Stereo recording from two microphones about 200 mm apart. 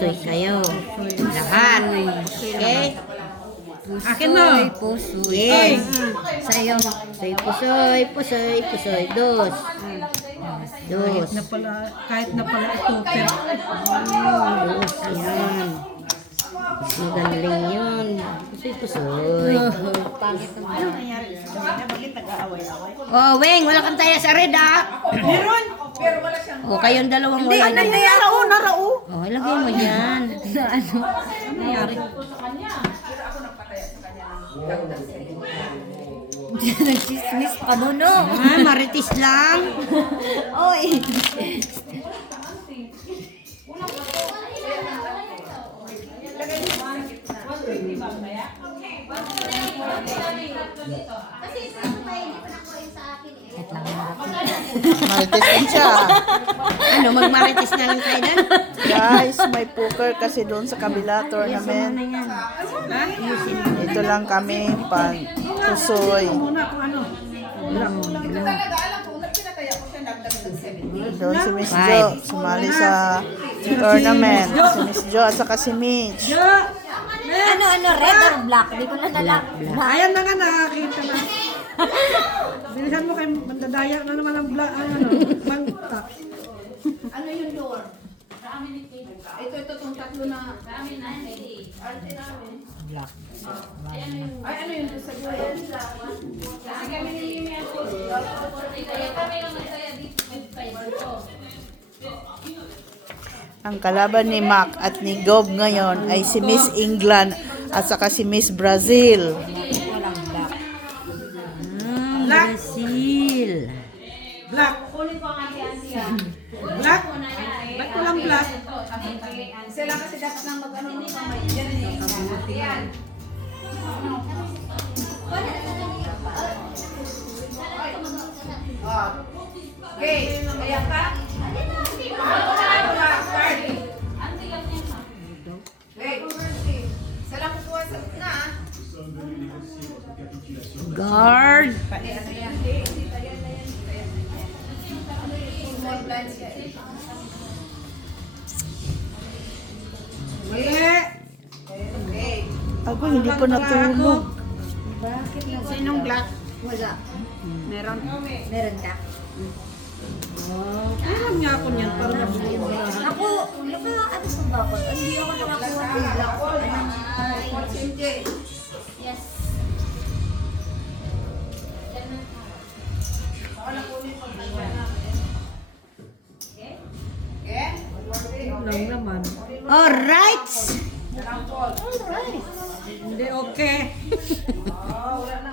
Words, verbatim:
Tuloy kayo. Lahat. Okay? Akin mo. Pusoy. Yes. Sa'yo. Sa'yo. Pusoy. Pusoy. Pusoy. Dos. Dos. Kahit na pala, kahit na pala ito. Pero, dos. Ayan. Mas magaling yun. Pusoy. Pusoy. Ano nangyari? Bakit nag-aaway-away? Oh, Weng. Wala kang taya sa red, ah. Meron. Pero wala siyang... O, kayong dalawang wala. Hindi, ano na rao, na rao. O, ilagay mo yan. Na ano? Ano nangyari? Nag-chismis pa mo, no? Ah, maritis lang. Oy. Marites din siya. Ano, magmarites na lang tayo doon? Guys, may poker kasi doon sa kabila tournament. Ito lang kami, pan pusoy. Doon si Miss Jo, sumali sa tournament. Si Miss Jo at saka si Mitch. Ano, ano, red or black? Hindi ko na nalak. Ayan na nga, nakakita na. Bilisan mo kay mandadaya na naman ang black, ano, manta. Ano yung door? Ito, ito, itong tatlo na. Black. Ay, ano yung sa dulo? Kasi kami nilimi ako. Kami lang magsaya dito. Ang kalaban ni Mac at ni Gob ngayon ay si Miss England at saka si Miss Brazil. Black. Brazil. Black. Black. Ba't ko lang black? Sila kasi dapat nang mag-ano ng kamay. Yan eh. Yan. Okay. Kaya ka? Guard. Ako hindi pa natulog. Bakit? Sinong black? Wala. Meron? Meron ka? Oh, alam niya ako niyan para mabulong. Ako, naka-ano sa bakot? Hindi ako nakakuha ng black. Yes. Lang naman. Alright. Alright. Hindi okay.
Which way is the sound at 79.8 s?
60° left (ahead or behind).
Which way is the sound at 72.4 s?
15° right (ahead or behind).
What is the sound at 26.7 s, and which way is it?
A woman's voice, 55° left (ahead or behind).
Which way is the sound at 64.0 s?
10° right (ahead or behind).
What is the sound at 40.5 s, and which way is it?
Speech, 35° right (ahead or behind).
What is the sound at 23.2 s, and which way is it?
A woman's voice, 55° left (ahead or behind).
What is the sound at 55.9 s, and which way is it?
Chuckle, 35° right (ahead or behind).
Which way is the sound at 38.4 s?
50° left (ahead or behind).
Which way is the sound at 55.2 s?
10° right (ahead or behind).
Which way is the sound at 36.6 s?
40° right (ahead or behind).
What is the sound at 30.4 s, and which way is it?
Speech, 45° right (ahead or behind).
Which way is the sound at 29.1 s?
55° left (ahead or behind).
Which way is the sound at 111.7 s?
55° left (ahead or behind).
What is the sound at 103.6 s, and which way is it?
A woman's voice, 10° right (ahead or behind).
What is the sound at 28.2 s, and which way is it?
Speech, 10° right (ahead or behind).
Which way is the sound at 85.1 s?
50° left (ahead or behind).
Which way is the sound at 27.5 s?
50° right (ahead or behind).